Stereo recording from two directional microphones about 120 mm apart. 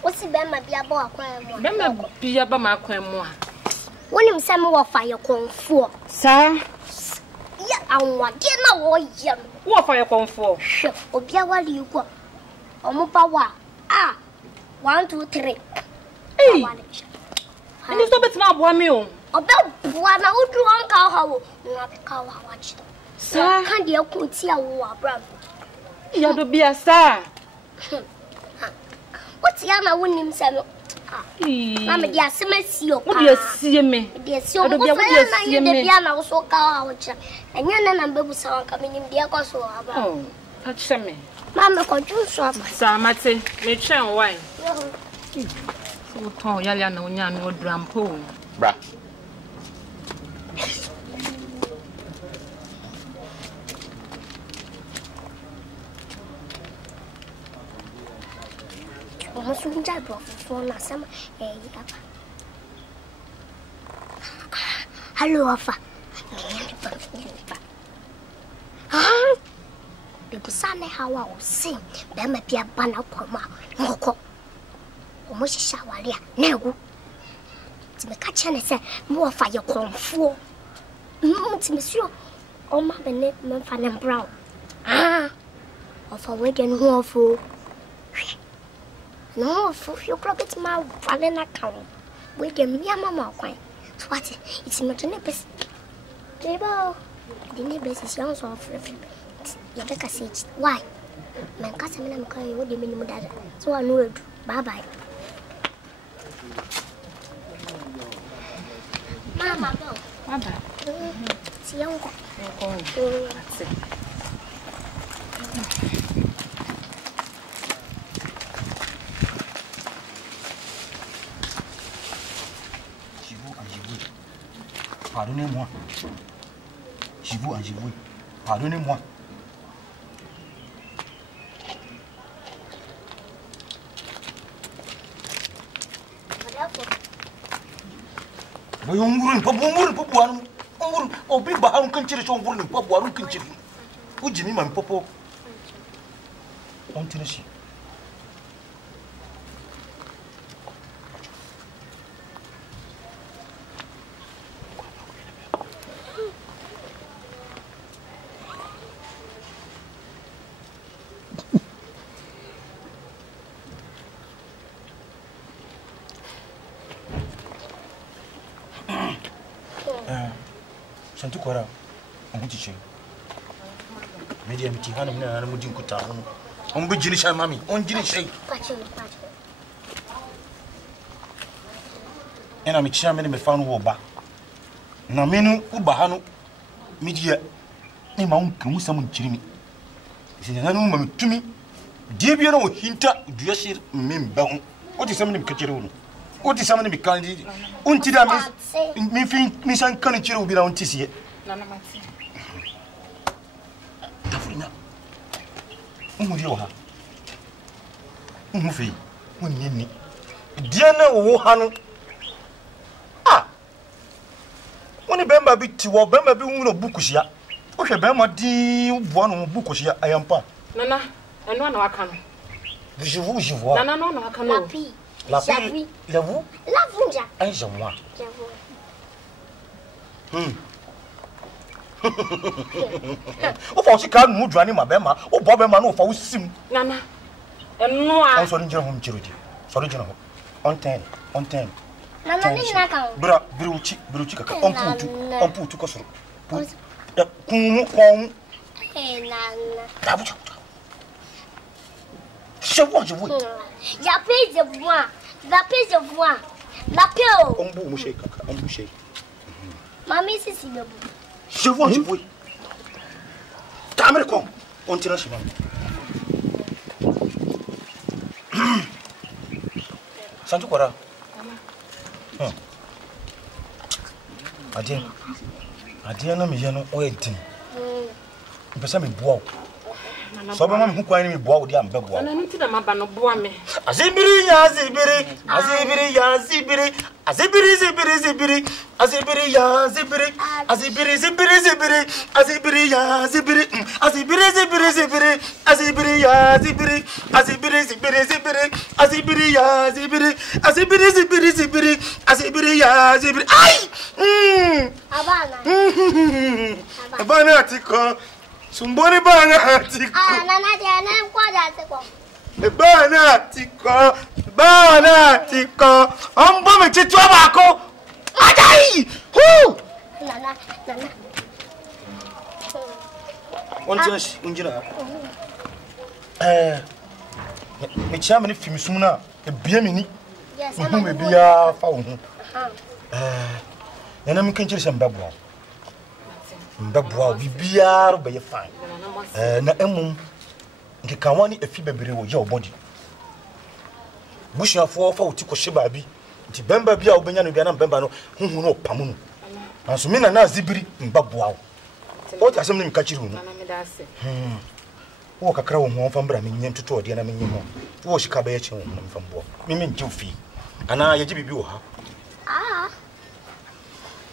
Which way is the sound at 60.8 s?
Centre (ahead or behind).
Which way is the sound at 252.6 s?
Centre (ahead or behind).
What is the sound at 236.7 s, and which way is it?
Speech, 15° left (ahead or behind).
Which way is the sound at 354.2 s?
5° right (ahead or behind).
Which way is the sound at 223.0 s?
5° right (ahead or behind).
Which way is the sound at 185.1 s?
Centre (ahead or behind).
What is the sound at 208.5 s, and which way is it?
A man's voice, centre (ahead or behind).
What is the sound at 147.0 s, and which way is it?
Speech, 5° right (ahead or behind).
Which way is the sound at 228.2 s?
20° right (ahead or behind).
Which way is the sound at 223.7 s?
15° left (ahead or behind).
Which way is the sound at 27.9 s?
10° right (ahead or behind).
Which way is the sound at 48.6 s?
25° right (ahead or behind).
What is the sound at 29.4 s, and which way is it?
A woman's voice, 5° right (ahead or behind).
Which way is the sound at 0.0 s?
5° right (ahead or behind).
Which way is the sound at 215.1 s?
5° right (ahead or behind).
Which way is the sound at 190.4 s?
5° right (ahead or behind).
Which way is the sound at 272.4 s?
5° right (ahead or behind).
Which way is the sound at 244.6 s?
10° right (ahead or behind).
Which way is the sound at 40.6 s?
10° left (ahead or behind).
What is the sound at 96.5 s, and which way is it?
A child's voice, 15° left (ahead or behind).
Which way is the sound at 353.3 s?
15° left (ahead or behind).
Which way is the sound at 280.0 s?
15° left (ahead or behind).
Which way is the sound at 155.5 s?
Centre (ahead or behind).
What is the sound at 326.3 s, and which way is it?
Speech, 5° right (ahead or behind).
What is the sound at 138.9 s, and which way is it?
Speech, 5° right (ahead or behind).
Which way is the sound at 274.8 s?
10° right (ahead or behind).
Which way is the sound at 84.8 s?
Centre (ahead or behind).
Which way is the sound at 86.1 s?
5° right (ahead or behind).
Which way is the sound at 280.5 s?
Centre (ahead or behind).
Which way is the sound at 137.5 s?
15° right (ahead or behind).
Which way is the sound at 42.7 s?
20° left (ahead or behind).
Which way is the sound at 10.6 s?
10° right (ahead or behind).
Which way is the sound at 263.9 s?
5° left (ahead or behind).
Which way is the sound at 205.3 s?
5° left (ahead or behind).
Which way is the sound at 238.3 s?
Centre (ahead or behind).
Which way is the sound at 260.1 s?
10° right (ahead or behind).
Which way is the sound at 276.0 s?
5° right (ahead or behind).